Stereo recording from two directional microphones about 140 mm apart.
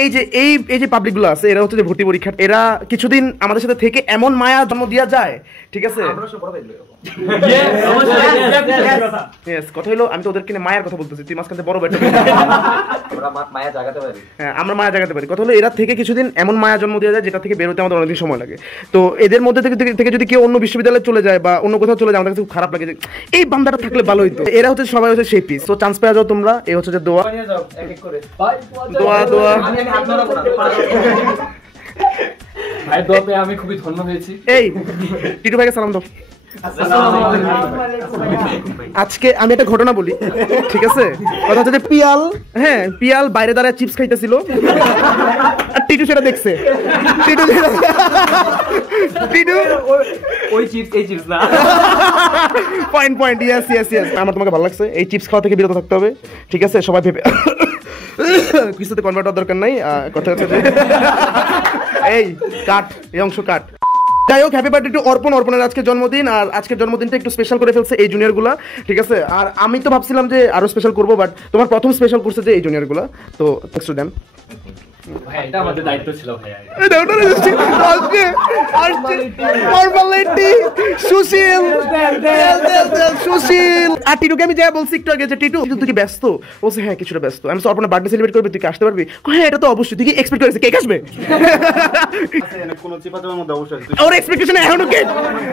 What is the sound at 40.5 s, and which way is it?
Speech, 15° right (ahead or behind).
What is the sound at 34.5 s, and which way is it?
Speech, 10° left (ahead or behind).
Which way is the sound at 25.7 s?
20° right (ahead or behind).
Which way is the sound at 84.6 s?
Centre (ahead or behind).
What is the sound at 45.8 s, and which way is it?
Speech, 5° left (ahead or behind).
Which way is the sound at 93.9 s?
Centre (ahead or behind).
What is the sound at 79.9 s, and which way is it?
Speech, 10° left (ahead or behind).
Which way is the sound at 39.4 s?
30° right (ahead or behind).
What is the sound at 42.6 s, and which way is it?
Speech, centre (ahead or behind).